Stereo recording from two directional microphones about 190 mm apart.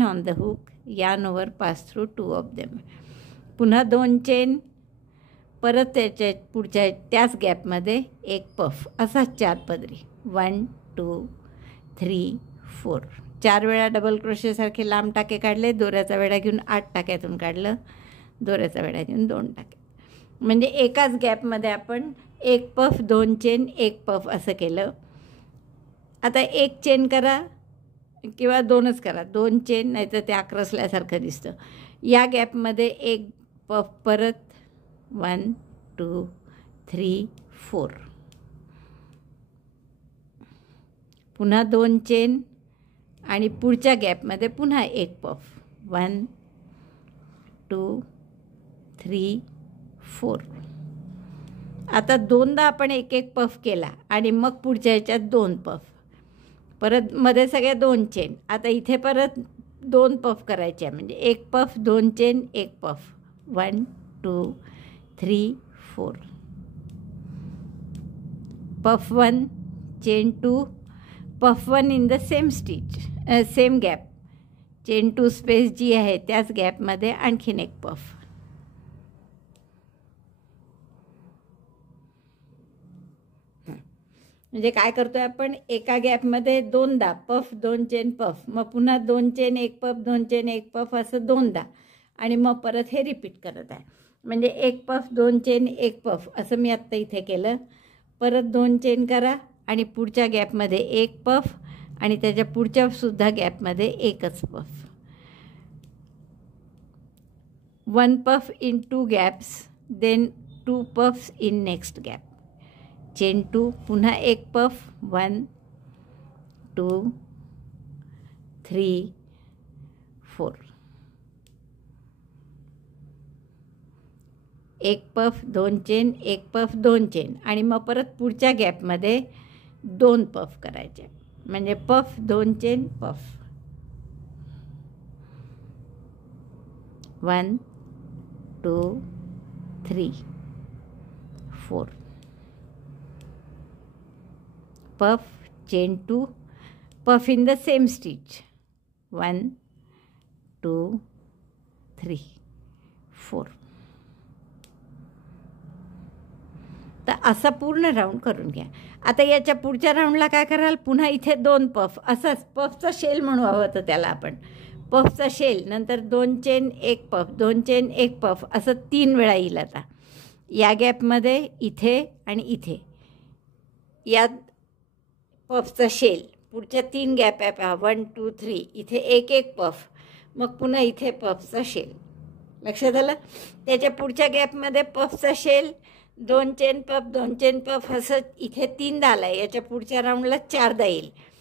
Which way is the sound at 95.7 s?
35° right (ahead or behind).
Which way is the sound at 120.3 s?
50° right (ahead or behind).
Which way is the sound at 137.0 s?
40° right (ahead or behind).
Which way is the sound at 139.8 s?
40° right (ahead or behind).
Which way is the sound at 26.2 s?
35° right (ahead or behind).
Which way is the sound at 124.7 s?
40° right (ahead or behind).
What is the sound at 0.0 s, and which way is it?
A woman's voice, 40° right (ahead or behind).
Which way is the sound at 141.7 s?
60° right (ahead or behind).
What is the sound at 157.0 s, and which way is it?
A woman's voice, 40° right (ahead or behind).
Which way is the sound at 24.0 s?
35° right (ahead or behind).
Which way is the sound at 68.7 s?
45° right (ahead or behind).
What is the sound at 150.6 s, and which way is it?
Speech, 55° right (ahead or behind).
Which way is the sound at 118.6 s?
30° right (ahead or behind).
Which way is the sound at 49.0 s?
40° right (ahead or behind).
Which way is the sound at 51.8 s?
40° right (ahead or behind).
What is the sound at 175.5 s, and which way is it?
A woman's voice, 35° right (ahead or behind).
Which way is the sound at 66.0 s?
60° right (ahead or behind).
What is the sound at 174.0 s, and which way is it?
A woman's voice, 35° right (ahead or behind).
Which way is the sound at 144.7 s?
45° right (ahead or behind).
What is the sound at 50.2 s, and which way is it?
Speech, 55° right (ahead or behind).